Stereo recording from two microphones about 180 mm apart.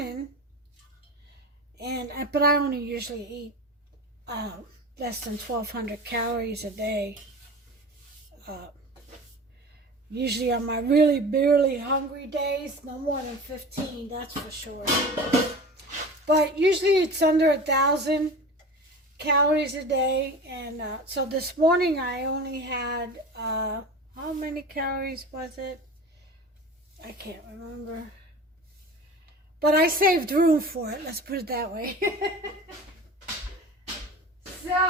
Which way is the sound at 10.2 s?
65° right (ahead or behind).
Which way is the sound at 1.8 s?
60° right (ahead or behind).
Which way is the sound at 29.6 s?
60° right (ahead or behind).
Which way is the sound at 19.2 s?
70° right (ahead or behind).